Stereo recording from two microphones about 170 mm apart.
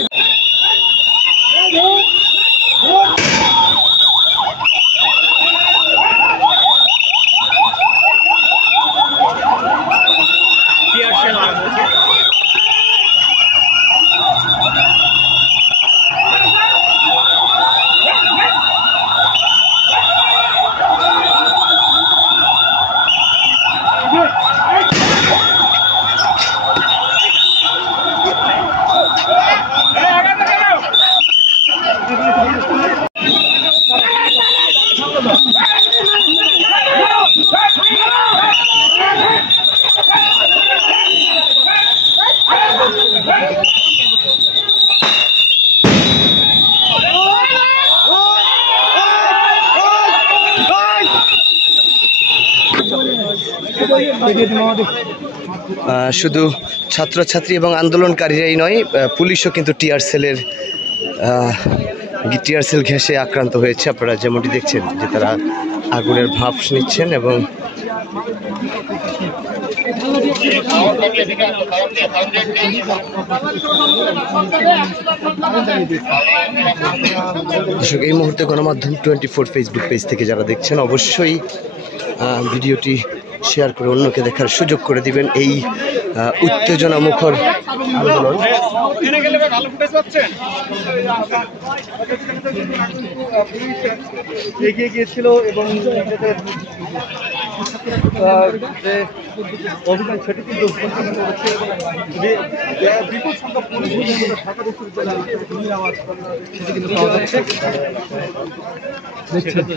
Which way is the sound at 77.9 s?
25° left (ahead or behind).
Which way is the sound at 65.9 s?
10° right (ahead or behind).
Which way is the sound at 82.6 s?
15° left (ahead or behind).